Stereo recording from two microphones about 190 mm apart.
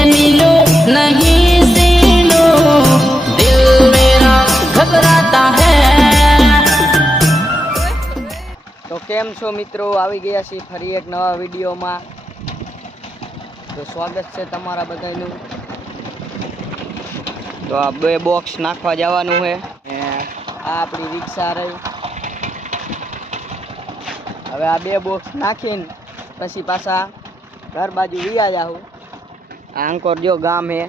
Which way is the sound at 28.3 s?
20° left (ahead or behind).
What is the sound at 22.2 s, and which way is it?
Engine, 40° right (ahead or behind).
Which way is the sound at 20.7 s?
10° left (ahead or behind).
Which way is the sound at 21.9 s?
30° right (ahead or behind).